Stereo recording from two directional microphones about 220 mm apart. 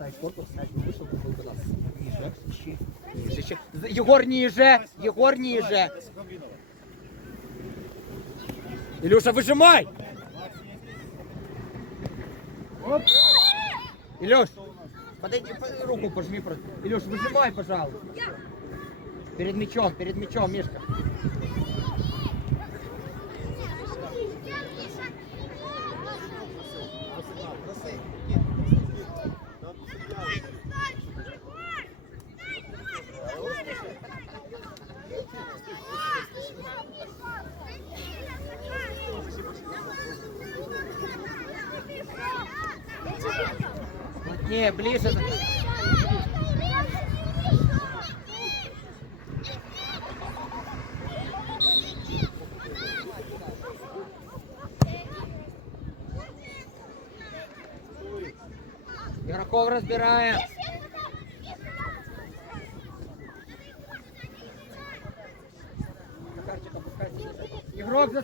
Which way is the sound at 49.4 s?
50° left (ahead or behind).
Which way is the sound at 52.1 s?
55° left (ahead or behind).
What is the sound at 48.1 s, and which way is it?
Run, 50° left (ahead or behind).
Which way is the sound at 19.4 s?
45° left (ahead or behind).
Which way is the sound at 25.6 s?
15° right (ahead or behind).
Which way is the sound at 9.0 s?
40° left (ahead or behind).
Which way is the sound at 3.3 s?
50° left (ahead or behind).